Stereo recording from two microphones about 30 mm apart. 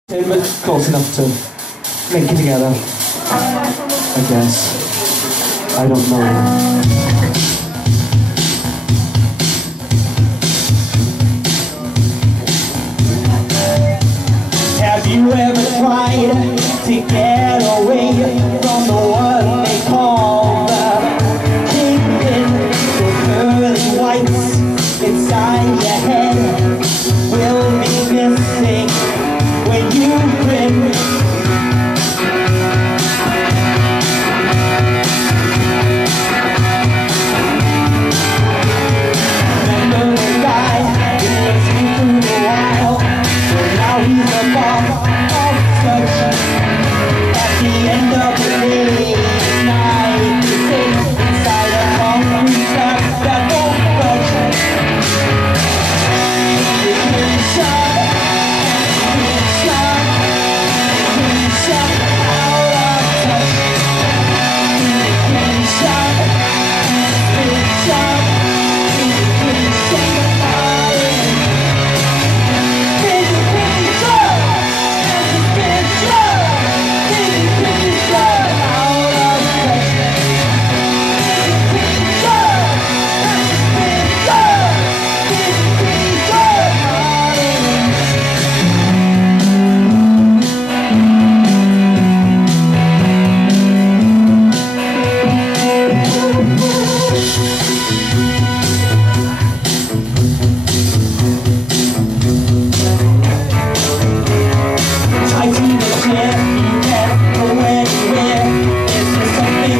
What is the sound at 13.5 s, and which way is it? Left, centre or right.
Music, right.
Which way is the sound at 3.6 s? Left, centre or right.
Right.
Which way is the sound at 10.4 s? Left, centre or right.
Right.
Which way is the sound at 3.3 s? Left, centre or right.
Right.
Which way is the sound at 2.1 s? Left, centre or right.
Right.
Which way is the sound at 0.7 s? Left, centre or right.
Right.